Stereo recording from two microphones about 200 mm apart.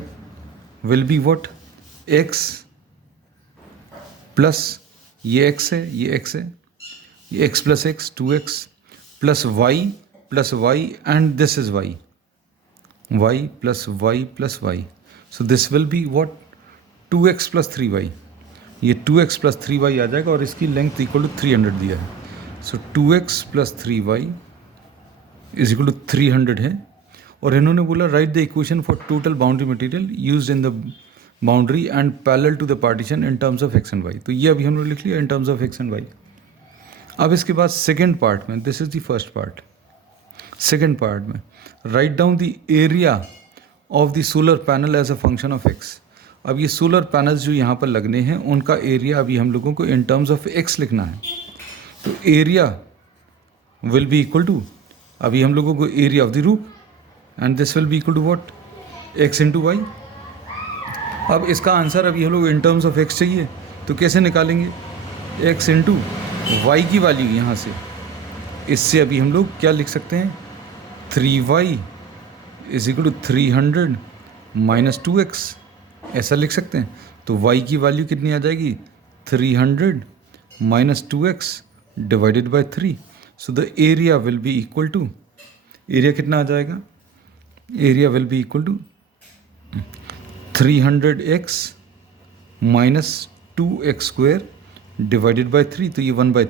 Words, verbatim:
Will be what, x plus ये x है, ये एक्स है, ये x plus x to x plus Y plus Y and this is why, Y plus Y plus Y. So this will be what, to x plus three Y. ये to x plus three Y आ जाएगा और इसकी length equal to three hundred दिया है. सो to x plus three Y is equal to three hundred है. और इन्होंने बोला right the equation for total boundary material used in the boundary and parallel to the partition in terms of x and Y. तो ये अभी हमने लिख लिया in terms of x and Y. अब इसके बाद सेकेंड पार्ट में, this is the first part, second part में write down the area of the solar panel as a function of x. अब ये सोलर पैनल्स जो यहाँ पर लगने हैं उनका एरिया अभी हम लोगों को इन टर्म्स ऑफ एक्स लिखना है. तो area will be equal to, अभी हम लोगों को area of the roof and this will be equal to what, x into Y. अब इसका आंसर अभी हम लोग इन टर्म्स ऑफ एक्स चाहिए तो कैसे निकालेंगे, एक्स इंटू वाई की वैल्यू यहाँ से, इससे अभी हम लोग क्या लिख सकते हैं, three Y is equal to three hundred minus two x, ऐसा लिख सकते हैं. तो y की वैल्यू कितनी आ जाएगी, three hundred minus two x divided by three. So the area will be equal to, area कितना आ जाएगा, area will be equal to three hundred x minus two x square divided by three. तो ये one by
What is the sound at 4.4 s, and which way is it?
Speech, 50° right (ahead or behind).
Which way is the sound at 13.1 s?
50° right (ahead or behind).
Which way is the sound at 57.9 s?
50° right (ahead or behind).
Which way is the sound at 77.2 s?
50° right (ahead or behind).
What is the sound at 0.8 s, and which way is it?
Speech, 50° right (ahead or behind).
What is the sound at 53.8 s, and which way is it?
Speech, 50° right (ahead or behind).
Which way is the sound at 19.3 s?
50° right (ahead or behind).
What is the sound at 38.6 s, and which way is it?
Speech, 50° right (ahead or behind).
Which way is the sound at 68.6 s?
55° right (ahead or behind).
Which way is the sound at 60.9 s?
45° right (ahead or behind).